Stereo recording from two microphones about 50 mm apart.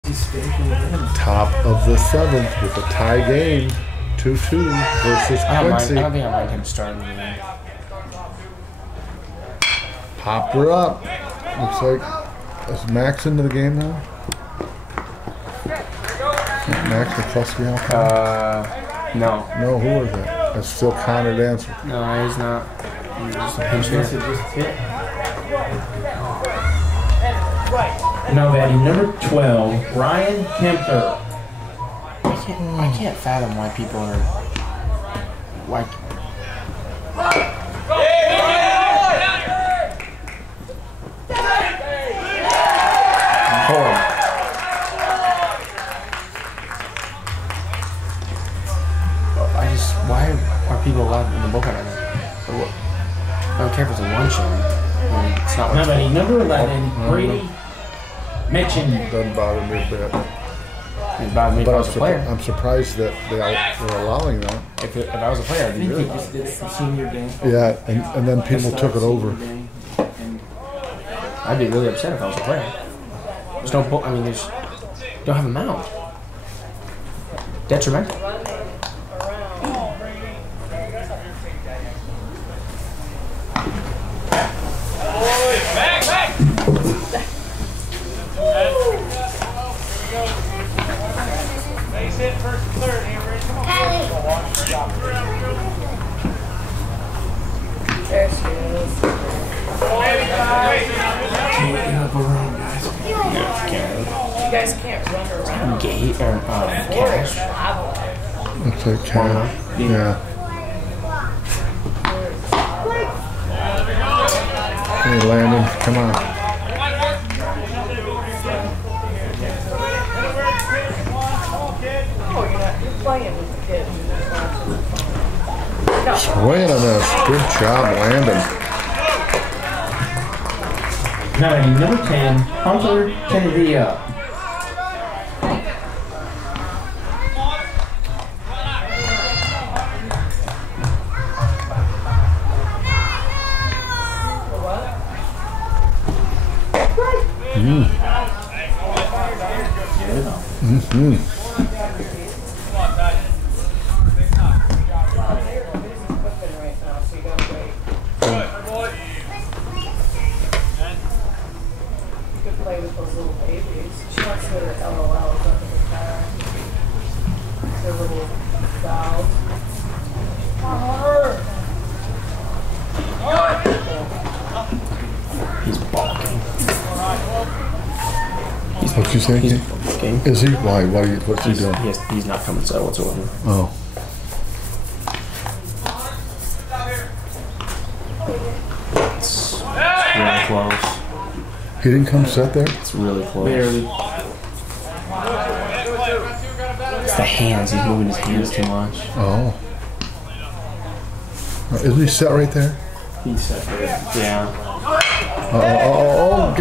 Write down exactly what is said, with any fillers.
Top of the seventh with a tie game, two two versus Quincy. I don't, mind, I don't think I mind him starting the game. Pop her up. Looks like is Max into the game now? Max McCluskey out there? Uh, no. No, who was that? That's still Connor Dancer. No, he's not. He's just a pinch hitter. Just hit. Now batting number twelve, Ryan Kemper. I can't, I can't fathom why people are like. Horrible. I just why are people allowed in the bullpen right now? I don't care if it's a luncheon. I mean, it's not. Now batting number eleven, Brady Mitchell. Doesn't bother me a bit. It bothers me if I was a player. I'm surprised that they were allowing that. If, it, if I was a player, I'd be really. Just did some senior game. Yeah, and, and then people took it over. I'd be really upset if I was a player. There's no, I mean, there's don't have a mound. Detrimental. You guys can't run around. Gate or uh, cash? Looks like cash. Yeah. Hey, Landon, come on. Oh, you're not. You're playing with the kids. Swing and a miss. Good job, Landon. Now, number ten, Hunter Tenevilla. Mm. Mm-hmm. What'd you say? He's game. Is he? Why? What are you, what's he's, he doing? He has, he's not coming inside whatsoever. Oh. It's really close. He didn't come set there? It's really close. Barely. It's the hands. He's moving his hands too much. Oh. Isn't he set right there? He's set there. Yeah. Uh oh, oh, oh.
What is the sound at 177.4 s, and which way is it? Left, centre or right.
Vehicle, centre.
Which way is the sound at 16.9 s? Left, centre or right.
Centre.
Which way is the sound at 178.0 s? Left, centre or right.
Centre.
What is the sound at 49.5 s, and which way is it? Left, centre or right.
Music, centre.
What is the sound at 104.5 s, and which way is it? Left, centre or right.
Speech, right.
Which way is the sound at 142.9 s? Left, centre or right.
Right.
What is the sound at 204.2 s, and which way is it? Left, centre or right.
Speech, centre.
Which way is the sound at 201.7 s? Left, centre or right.
Centre.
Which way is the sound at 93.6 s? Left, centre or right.
Right.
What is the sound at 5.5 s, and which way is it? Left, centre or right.
Speech, centre.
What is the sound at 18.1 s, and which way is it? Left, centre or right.
Speech, centre.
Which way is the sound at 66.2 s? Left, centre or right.
Left.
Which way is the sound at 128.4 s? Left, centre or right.
Right.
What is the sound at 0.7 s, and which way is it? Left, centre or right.
Speech, centre.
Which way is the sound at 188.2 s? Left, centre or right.
Centre.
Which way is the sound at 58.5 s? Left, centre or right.
Left.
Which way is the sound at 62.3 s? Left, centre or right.
Centre.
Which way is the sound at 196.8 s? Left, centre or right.
Centre.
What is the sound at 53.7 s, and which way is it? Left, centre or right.
Speech, centre.